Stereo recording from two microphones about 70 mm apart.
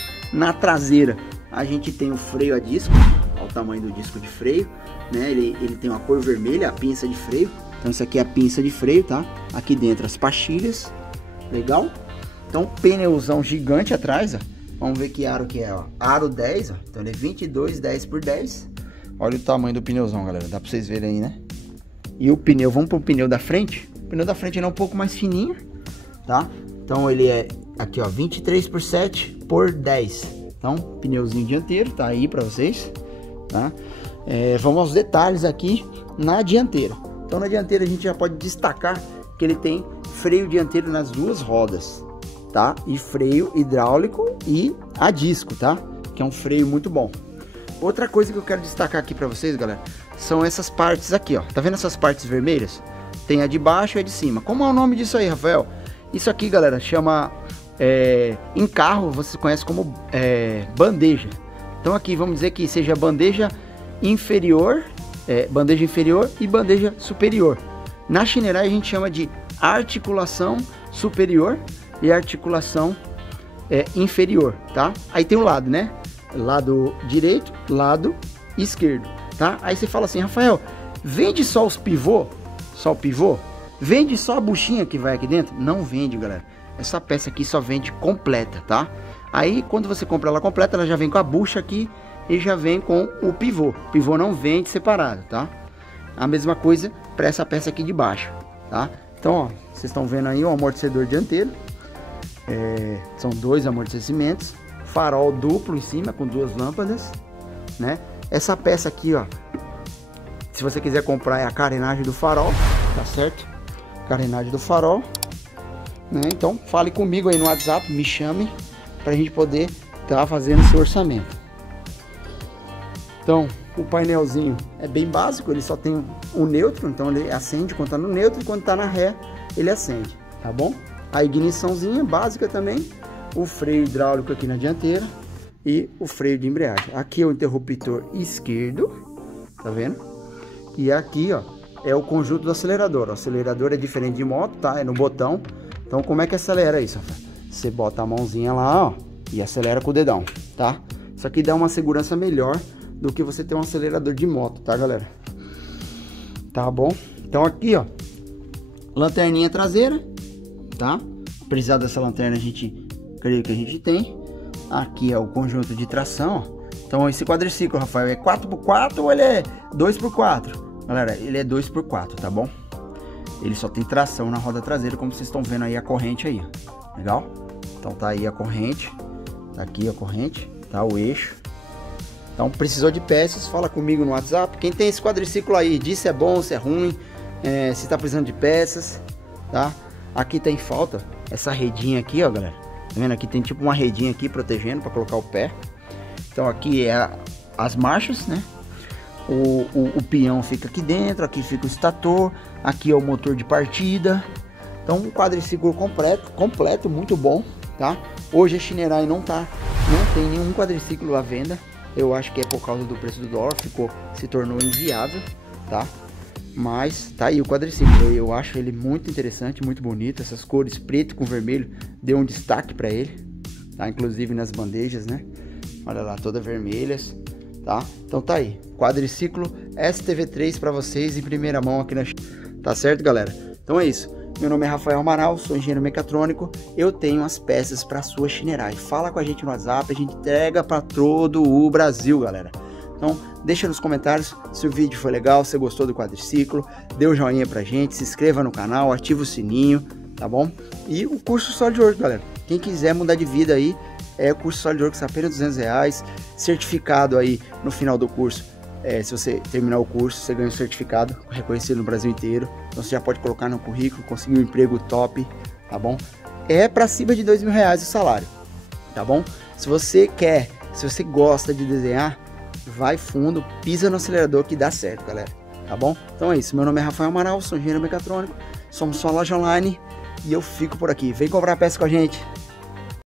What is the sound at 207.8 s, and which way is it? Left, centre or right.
Speech, centre.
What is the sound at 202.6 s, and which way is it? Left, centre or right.
Speech, centre.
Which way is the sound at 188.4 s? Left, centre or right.
Left.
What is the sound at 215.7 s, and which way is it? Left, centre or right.
Speech, centre.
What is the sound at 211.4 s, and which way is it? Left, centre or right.
Speech, centre.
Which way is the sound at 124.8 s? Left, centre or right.
Left.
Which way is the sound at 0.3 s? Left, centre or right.
Left.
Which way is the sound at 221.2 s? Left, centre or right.
Centre.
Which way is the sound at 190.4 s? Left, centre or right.
Centre.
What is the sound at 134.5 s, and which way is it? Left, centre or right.
Speech, left.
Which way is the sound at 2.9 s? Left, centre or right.
Centre.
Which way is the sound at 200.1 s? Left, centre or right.
Centre.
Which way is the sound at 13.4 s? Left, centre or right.
Left.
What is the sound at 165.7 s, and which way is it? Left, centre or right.
Speech, left.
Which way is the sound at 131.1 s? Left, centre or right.
Left.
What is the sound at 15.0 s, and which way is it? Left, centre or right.
Speech, right.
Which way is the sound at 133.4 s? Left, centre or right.
Left.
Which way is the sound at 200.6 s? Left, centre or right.
Left.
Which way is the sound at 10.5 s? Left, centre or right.
Right.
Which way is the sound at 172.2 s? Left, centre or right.
Left.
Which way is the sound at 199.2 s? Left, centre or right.
Centre.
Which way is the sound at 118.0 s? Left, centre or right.
Centre.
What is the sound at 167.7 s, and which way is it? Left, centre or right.
Speech, left.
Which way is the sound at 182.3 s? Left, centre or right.
Left.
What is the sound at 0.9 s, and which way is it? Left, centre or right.
Speech, centre.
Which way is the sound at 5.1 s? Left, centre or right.
Centre.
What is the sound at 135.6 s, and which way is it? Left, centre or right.
Speech, left.